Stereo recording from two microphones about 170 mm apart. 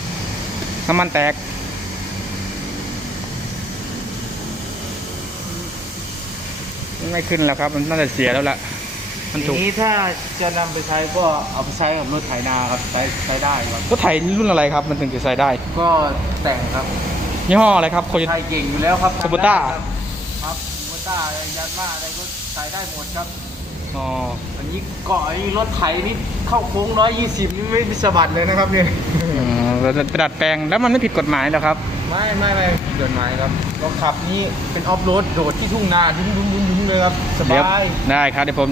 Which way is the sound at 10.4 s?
35° right (ahead or behind).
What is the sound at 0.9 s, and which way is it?
Speech, 15° right (ahead or behind).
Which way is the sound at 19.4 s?
10° right (ahead or behind).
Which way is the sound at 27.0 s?
25° right (ahead or behind).